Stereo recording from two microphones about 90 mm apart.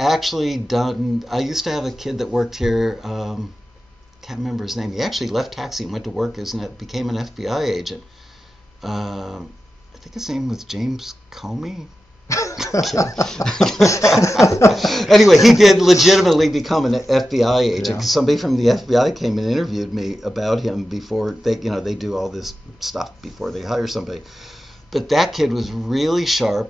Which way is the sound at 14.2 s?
35° left (ahead or behind).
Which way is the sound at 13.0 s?
35° left (ahead or behind).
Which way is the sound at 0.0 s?
Centre (ahead or behind).